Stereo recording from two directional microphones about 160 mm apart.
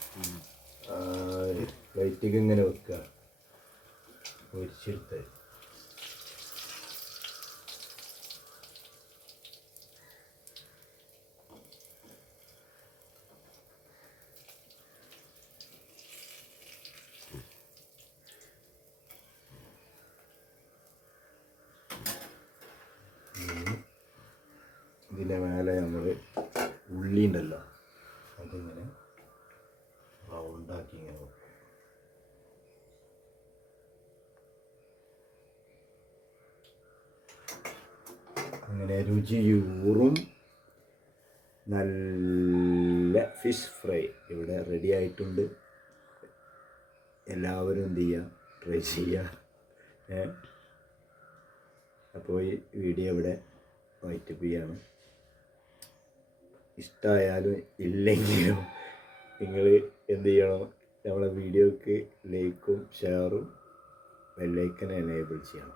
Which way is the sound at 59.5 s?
15° right (ahead or behind).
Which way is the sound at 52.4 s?
20° right (ahead or behind).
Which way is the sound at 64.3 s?
20° right (ahead or behind).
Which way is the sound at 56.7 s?
15° right (ahead or behind).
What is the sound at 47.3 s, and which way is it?
Speech, 15° right (ahead or behind).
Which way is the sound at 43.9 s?
15° right (ahead or behind).